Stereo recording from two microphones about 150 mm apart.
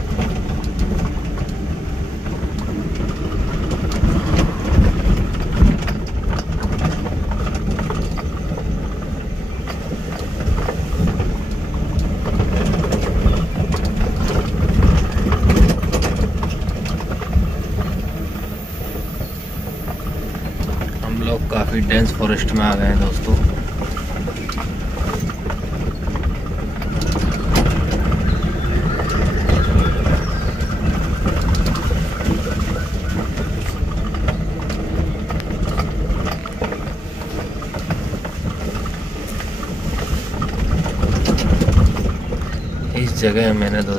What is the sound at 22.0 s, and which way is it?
Speech, 15° left (ahead or behind).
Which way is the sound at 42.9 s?
20° left (ahead or behind).